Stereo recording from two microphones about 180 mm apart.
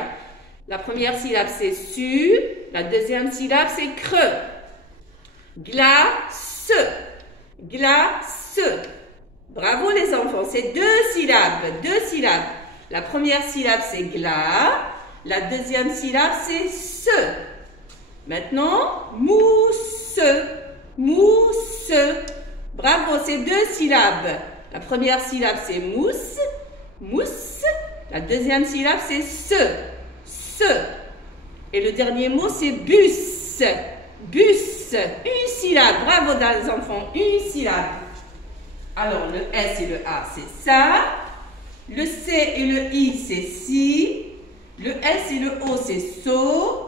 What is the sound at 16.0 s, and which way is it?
A woman's voice, 65° left (ahead or behind).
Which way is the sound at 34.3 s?
70° left (ahead or behind).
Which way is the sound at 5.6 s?
65° left (ahead or behind).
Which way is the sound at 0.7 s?
65° left (ahead or behind).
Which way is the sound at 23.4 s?
65° left (ahead or behind).